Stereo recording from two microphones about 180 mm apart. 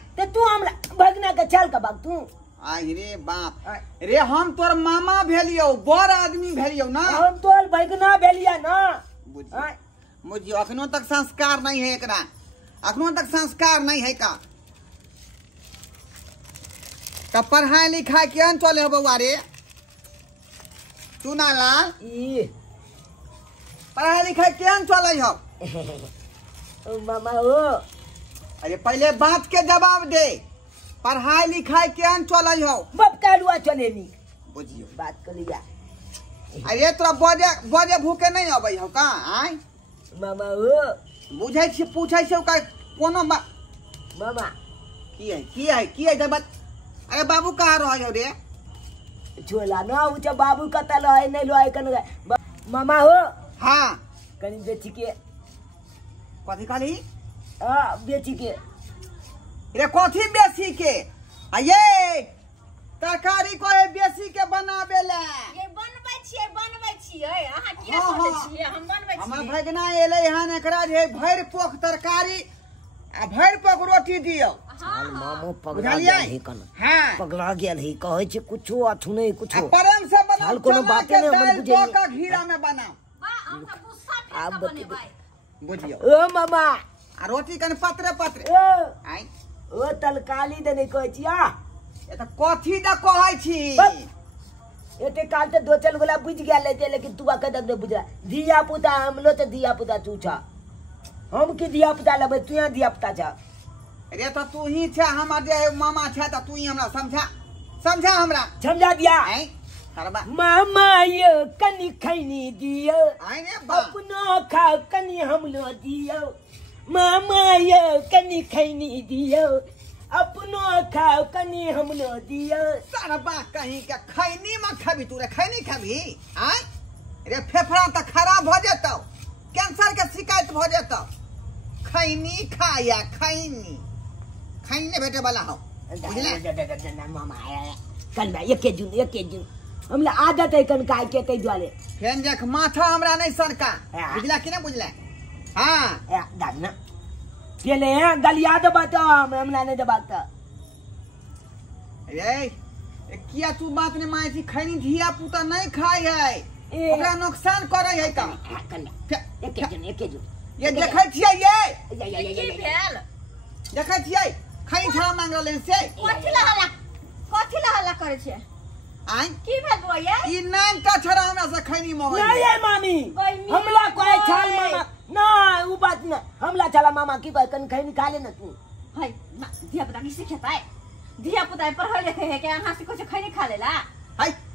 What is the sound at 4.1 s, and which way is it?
A man's voice, 10° right (ahead or behind).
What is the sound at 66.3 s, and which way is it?
A woman's voice, 15° right (ahead or behind).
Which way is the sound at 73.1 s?
75° right (ahead or behind).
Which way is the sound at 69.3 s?
10° right (ahead or behind).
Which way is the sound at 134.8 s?
20° right (ahead or behind).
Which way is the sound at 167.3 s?
15° right (ahead or behind).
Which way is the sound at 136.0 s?
Centre (ahead or behind).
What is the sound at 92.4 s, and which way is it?
A woman's voice, 5° right (ahead or behind).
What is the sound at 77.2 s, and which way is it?
Speech, 5° right (ahead or behind).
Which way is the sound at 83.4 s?
25° right (ahead or behind).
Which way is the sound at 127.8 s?
Centre (ahead or behind).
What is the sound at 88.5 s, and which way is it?
Speech, centre (ahead or behind).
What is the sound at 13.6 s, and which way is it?
A woman's voice, 40° right (ahead or behind).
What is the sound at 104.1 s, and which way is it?
A woman's voice, 10° right (ahead or behind).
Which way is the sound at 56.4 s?
15° right (ahead or behind).